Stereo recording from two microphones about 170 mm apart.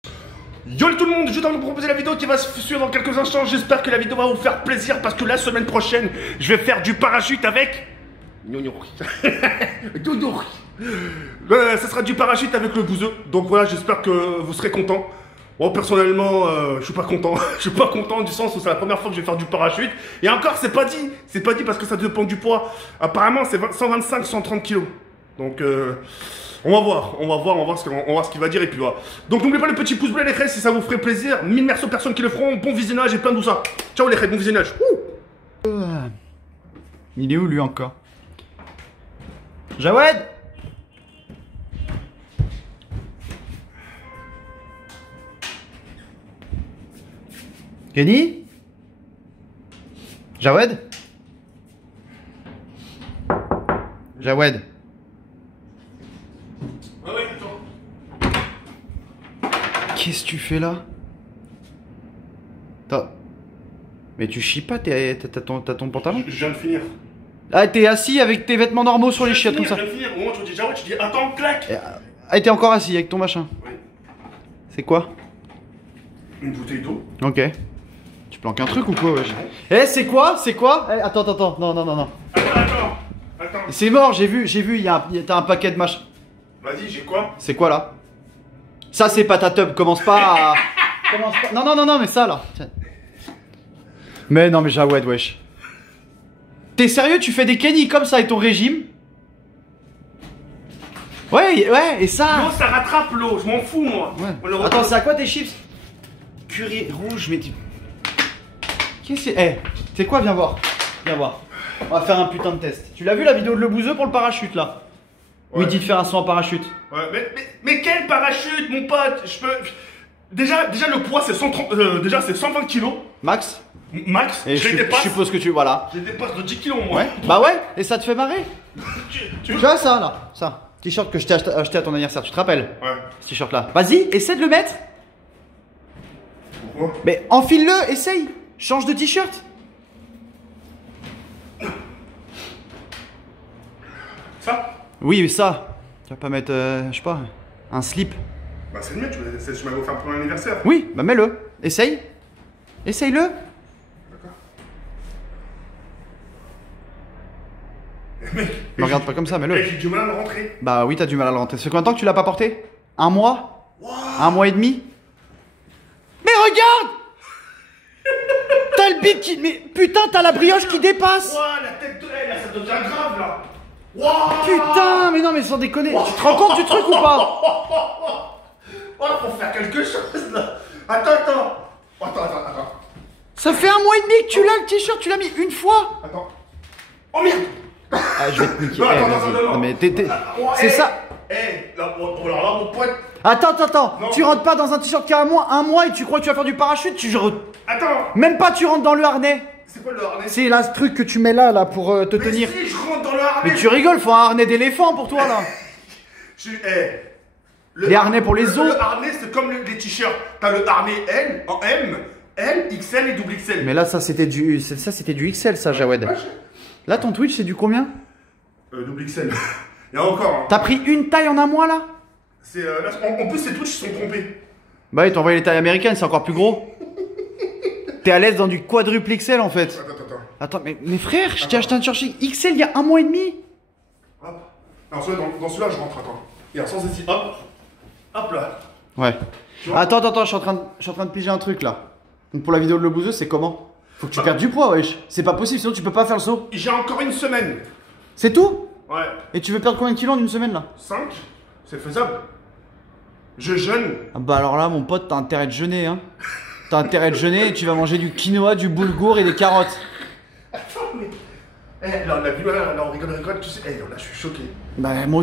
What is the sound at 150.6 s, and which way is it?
A man's voice, 5° right (ahead or behind).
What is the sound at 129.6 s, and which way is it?
Speech, 25° right (ahead or behind).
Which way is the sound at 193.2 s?
10° right (ahead or behind).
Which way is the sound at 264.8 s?
20° right (ahead or behind).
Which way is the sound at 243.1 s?
25° right (ahead or behind).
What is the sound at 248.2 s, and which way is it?
Speech, 20° right (ahead or behind).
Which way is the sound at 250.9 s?
5° right (ahead or behind).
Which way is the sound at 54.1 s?
10° right (ahead or behind).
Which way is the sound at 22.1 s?
Centre (ahead or behind).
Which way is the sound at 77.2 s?
10° right (ahead or behind).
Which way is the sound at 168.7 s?
5° right (ahead or behind).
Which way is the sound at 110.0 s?
15° right (ahead or behind).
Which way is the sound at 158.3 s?
5° left (ahead or behind).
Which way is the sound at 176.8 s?
10° right (ahead or behind).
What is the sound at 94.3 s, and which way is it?
Speech, 10° right (ahead or behind).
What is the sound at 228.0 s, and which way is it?
A man's voice, 15° left (ahead or behind).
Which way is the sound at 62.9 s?
5° right (ahead or behind).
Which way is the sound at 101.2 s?
5° right (ahead or behind).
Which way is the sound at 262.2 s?
Centre (ahead or behind).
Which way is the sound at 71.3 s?
5° right (ahead or behind).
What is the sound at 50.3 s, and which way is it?
Speech, 10° right (ahead or behind).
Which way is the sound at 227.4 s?
Centre (ahead or behind).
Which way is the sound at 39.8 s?
10° right (ahead or behind).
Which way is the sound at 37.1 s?
5° right (ahead or behind).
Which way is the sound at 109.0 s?
Centre (ahead or behind).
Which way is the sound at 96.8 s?
Centre (ahead or behind).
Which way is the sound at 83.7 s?
5° right (ahead or behind).